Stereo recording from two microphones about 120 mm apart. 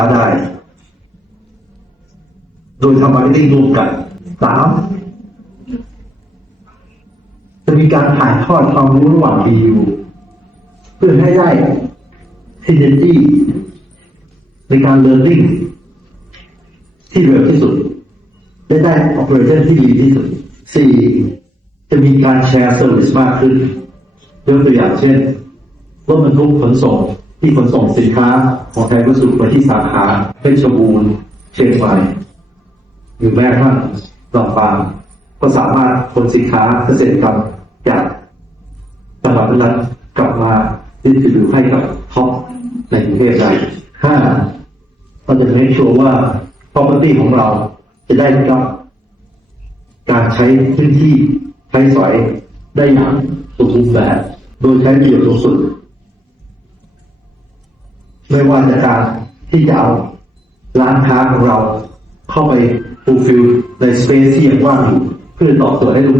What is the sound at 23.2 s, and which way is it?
A man's voice, centre (ahead or behind).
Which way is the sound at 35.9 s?
Centre (ahead or behind).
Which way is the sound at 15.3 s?
Centre (ahead or behind).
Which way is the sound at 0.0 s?
Centre (ahead or behind).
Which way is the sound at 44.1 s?
Centre (ahead or behind).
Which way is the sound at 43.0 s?
Centre (ahead or behind).